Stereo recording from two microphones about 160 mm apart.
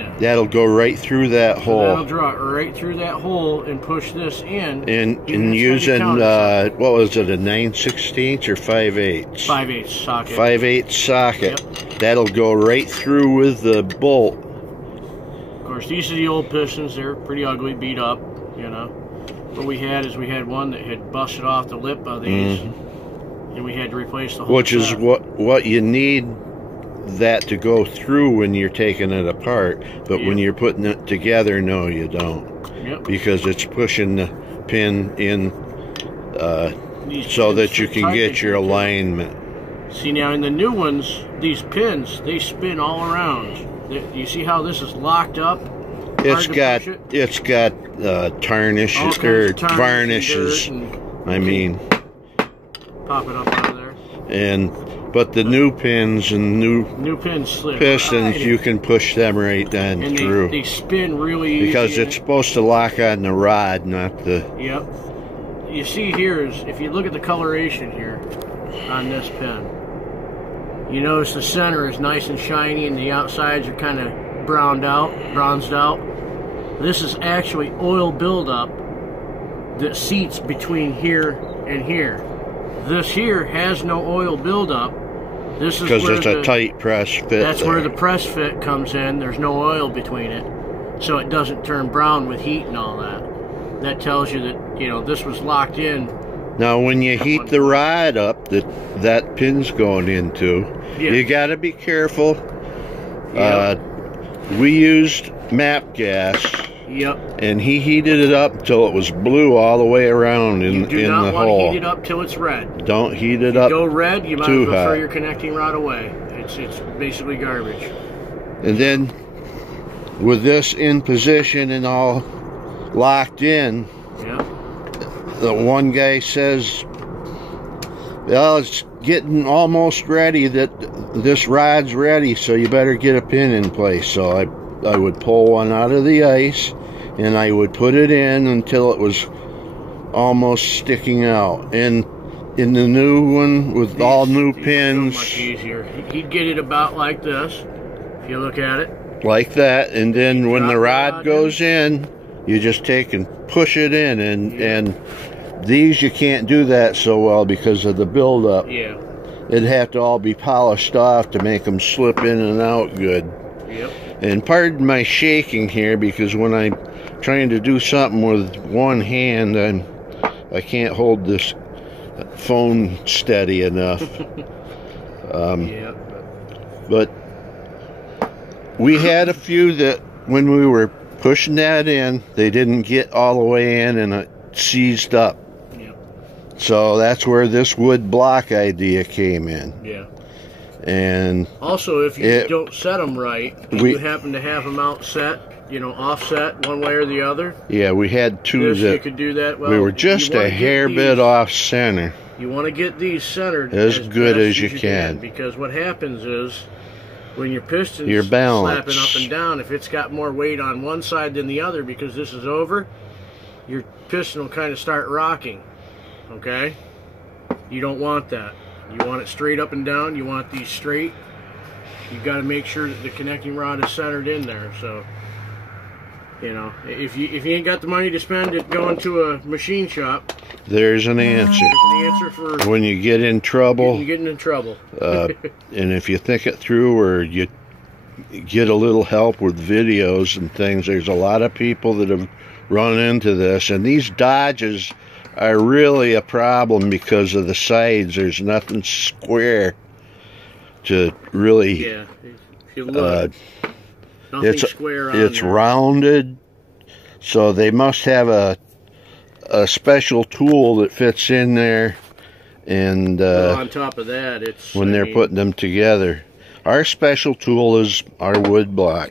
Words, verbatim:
That'll go right through that so hole. That'll draw it right through that hole and push this in. And, and using, uh, what was it, a nine sixteenths or five eighths? five eighths socket. five eighths socket. Yep. That'll go right through with the bolt. Of course, these are the old pistons. They're pretty ugly, beat up, you know. What we had is we had one that had busted off the lip of these, mm-hmm. and we had to replace the whole Which set. is what, what you need that to go through when you're taking it apart, but yep. when you're putting it together, no, you don't. Yep. Because it's pushing the pin in uh, so that you can get your alignment. See, now in the new ones, these pins, they spin all around. You see how this is locked up? It's got, it? it's got uh, tarnishes or tarnish varnishes. And and I mean, pop it up out of there. And but the new pins and new new pins pistons, right. you can push them right down and through. They, they spin really easy. Because it's supposed to lock on the rod, not the. Yep. You see here is if you look at the coloration here on this pin, you notice the center is nice and shiny and the outsides are kind of browned out, bronzed out. This is actually oil buildup that seats between here and here. This here has no oil buildup. This is because it's the, a tight press fit. That's there. where the press fit comes in. There's no oil between it, so it doesn't turn brown with heat and all that. That tells you that you know this was locked in. Now, when you heat the rod up that that pin's going into, yeah. you got to be careful. Yep. Uh, we used MAP gas. Yep. And he heated it up until it was blue all the way around in, in the hole. You do not want to heat it up till it's red. Don't heat it up too hot. If you go red, you might as well throw your connecting rod away. It's, it's basically garbage. And then, with this in position and all locked in, yep. the one guy says, well, it's getting almost ready, that this rod's ready, so you better get a pin in place. So I, I would pull one out of the ice, and I would put it in until it was almost sticking out. And in the new one, with these, all new pins, so much easier. He'd get it about like this, if you look at it. Like that, and then when the rod, rod goes in, you just take and push it in, and, yeah. and these you can't do that so well because of the buildup. Yeah. It'd have to all be polished off to make them slip in and out good. Yep. And pardon my shaking here, because when I'm trying to do something with one hand, I'm I can't hold this phone steady enough. um, yeah. But we had a few that when we were pushing that in, they didn't get all the way in and it seized up. Yep. So that's where this wood block idea came in. Yeah. And also, if you it, don't set them right, and we, you happen to have them out set, you know, offset one way or the other. Yeah, we had two that you could do that. Well, we were just a hair these, bit off center. You want to get these centered as, as good as you, as you can. can, because what happens is when your piston's your slapping up and down, if it's got more weight on one side than the other because this is over, your piston will kind of start rocking. Okay, you don't want that. You want it straight up and down. You want these straight. You've got to make sure that the connecting rod is centered in there. So, you know, if you if you ain't got the money to spend it going to a machine shop, there's an answer. There's an answer for when you get in trouble. You're getting in trouble. uh, and if you think it through, or you get a little help with videos and things, there's a lot of people that have run into this, and these Dodges are really a problem because of the sides. There's nothing square to really. Yeah, if you look, uh, nothing it's square on it's there. rounded, so they must have a a special tool that fits in there. And uh, well, on top of that, it's when I they're mean, putting them together, our special tool is our wood block.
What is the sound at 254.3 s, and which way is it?
Speech, 5° right (ahead or behind).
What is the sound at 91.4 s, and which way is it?
Speech, centre (ahead or behind).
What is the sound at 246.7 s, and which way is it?
Speech, centre (ahead or behind).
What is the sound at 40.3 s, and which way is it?
Speech, centre (ahead or behind).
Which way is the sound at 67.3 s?
10° left (ahead or behind).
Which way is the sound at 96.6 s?
Centre (ahead or behind).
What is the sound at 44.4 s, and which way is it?
Speech, 20° left (ahead or behind).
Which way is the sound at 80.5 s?
15° left (ahead or behind).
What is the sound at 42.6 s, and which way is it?
Speech, 5° left (ahead or behind).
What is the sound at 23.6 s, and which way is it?
Speech, 5° left (ahead or behind).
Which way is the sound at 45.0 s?
20° left (ahead or behind).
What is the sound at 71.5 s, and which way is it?
Speech, 15° left (ahead or behind).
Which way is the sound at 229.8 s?
25° left (ahead or behind).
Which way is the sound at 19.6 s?
5° left (ahead or behind).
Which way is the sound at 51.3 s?
Centre (ahead or behind).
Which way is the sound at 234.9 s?
Centre (ahead or behind).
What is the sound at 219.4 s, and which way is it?
Speech, 15° left (ahead or behind).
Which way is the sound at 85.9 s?
Centre (ahead or behind).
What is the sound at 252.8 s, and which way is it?
Speech, centre (ahead or behind).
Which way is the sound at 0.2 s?
Centre (ahead or behind).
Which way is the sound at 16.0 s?
Centre (ahead or behind).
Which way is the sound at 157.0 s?
20° right (ahead or behind).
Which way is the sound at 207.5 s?
10° left (ahead or behind).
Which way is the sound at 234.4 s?
20° left (ahead or behind).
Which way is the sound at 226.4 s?
20° left (ahead or behind).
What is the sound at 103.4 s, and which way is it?
Speech, centre (ahead or behind).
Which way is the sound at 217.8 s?
10° left (ahead or behind).